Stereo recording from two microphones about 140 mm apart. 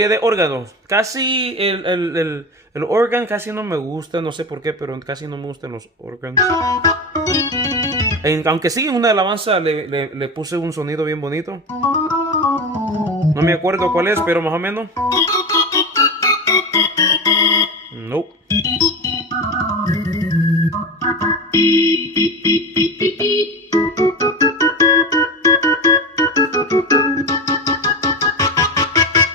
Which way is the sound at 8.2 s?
25° right (ahead or behind).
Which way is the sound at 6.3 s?
25° left (ahead or behind).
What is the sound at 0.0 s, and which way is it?
Speech, 20° right (ahead or behind).